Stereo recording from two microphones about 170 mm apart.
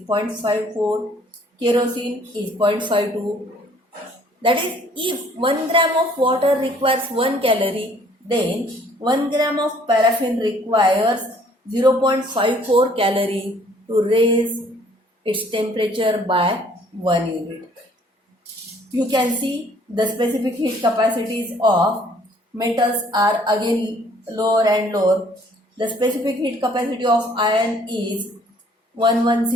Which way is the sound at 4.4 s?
30° right (ahead or behind).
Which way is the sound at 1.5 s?
25° right (ahead or behind).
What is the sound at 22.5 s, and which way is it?
A woman's voice, 25° right (ahead or behind).